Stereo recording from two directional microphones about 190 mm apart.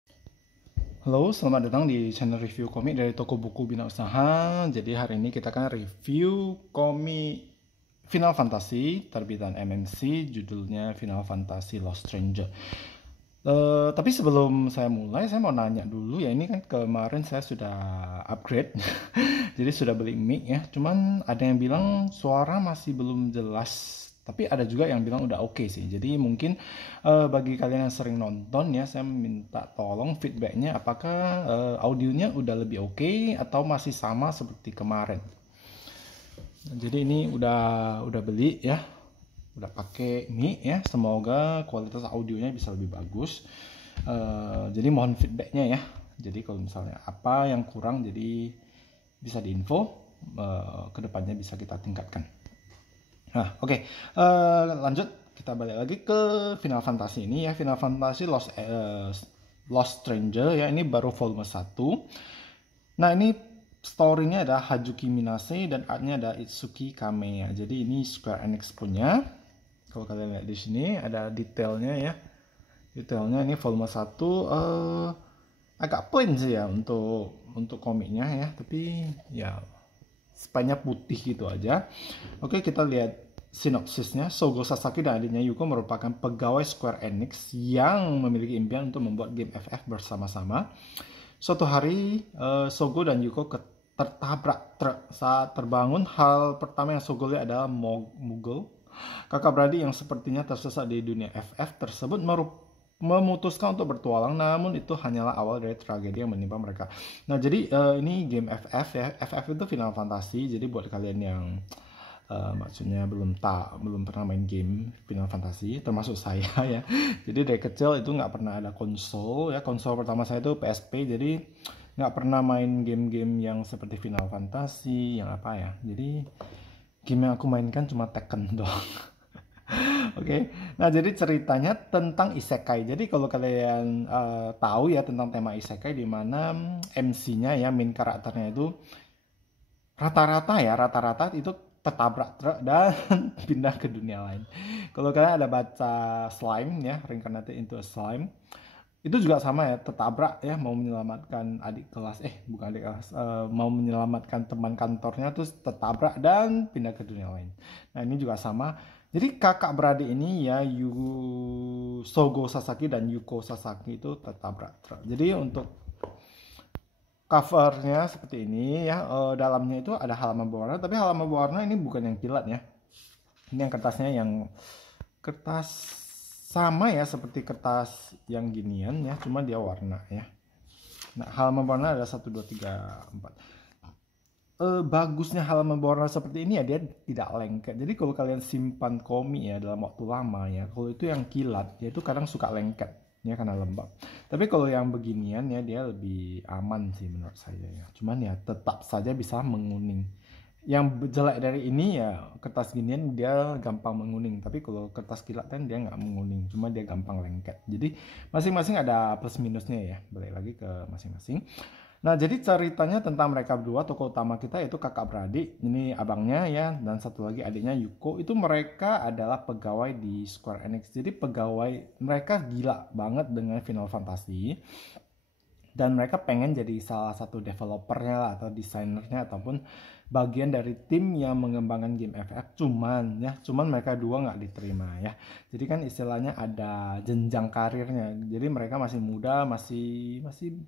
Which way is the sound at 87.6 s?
25° left (ahead or behind).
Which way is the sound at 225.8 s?
30° left (ahead or behind).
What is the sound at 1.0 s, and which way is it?
Speech, 40° left (ahead or behind).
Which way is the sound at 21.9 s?
40° left (ahead or behind).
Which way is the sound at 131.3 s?
25° left (ahead or behind).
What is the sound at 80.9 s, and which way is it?
Speech, 30° left (ahead or behind).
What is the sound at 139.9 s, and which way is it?
A man's voice, 30° left (ahead or behind).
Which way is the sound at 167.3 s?
25° left (ahead or behind).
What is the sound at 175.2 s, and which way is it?
A man's voice, 25° left (ahead or behind).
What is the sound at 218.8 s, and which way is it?
A man's voice, 30° left (ahead or behind).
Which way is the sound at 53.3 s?
25° left (ahead or behind).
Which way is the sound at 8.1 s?
35° left (ahead or behind).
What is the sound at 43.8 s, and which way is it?
Speech, 30° left (ahead or behind).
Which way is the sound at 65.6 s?
30° left (ahead or behind).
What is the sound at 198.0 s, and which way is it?
Speech, 25° left (ahead or behind).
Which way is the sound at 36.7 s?
25° left (ahead or behind).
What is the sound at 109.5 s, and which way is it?
Speech, 30° left (ahead or behind).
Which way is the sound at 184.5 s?
25° left (ahead or behind).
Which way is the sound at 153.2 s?
30° left (ahead or behind).